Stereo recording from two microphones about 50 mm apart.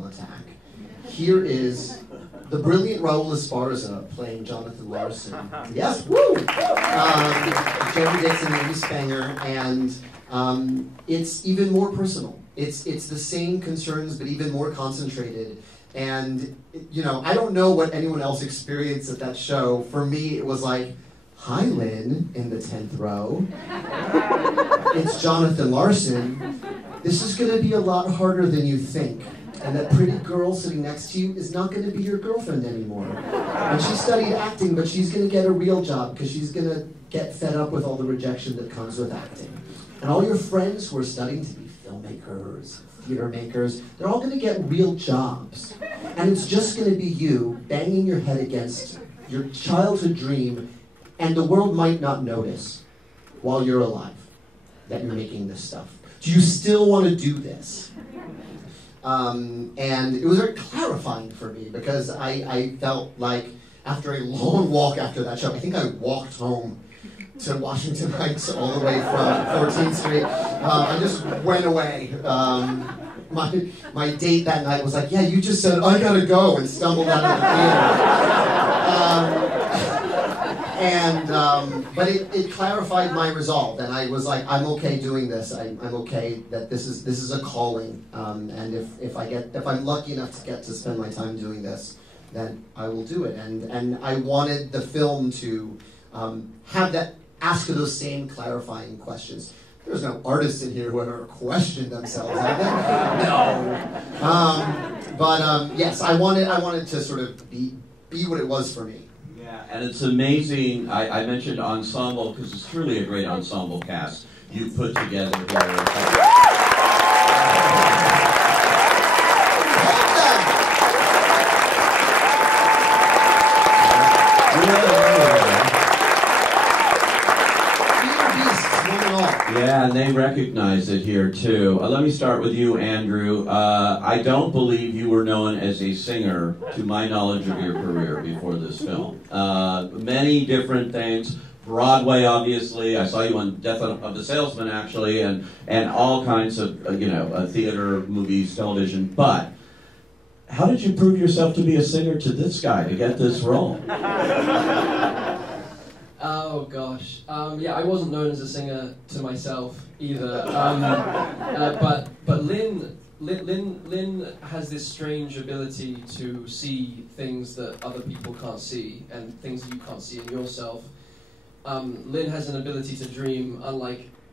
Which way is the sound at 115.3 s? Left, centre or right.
Centre.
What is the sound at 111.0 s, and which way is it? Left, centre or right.
Speech, right.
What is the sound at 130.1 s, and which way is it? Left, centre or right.
Speech, right.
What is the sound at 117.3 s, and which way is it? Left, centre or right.
Applause, right.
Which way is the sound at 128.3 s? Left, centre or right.
Right.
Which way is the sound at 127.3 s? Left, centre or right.
Centre.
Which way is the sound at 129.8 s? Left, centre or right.
Right.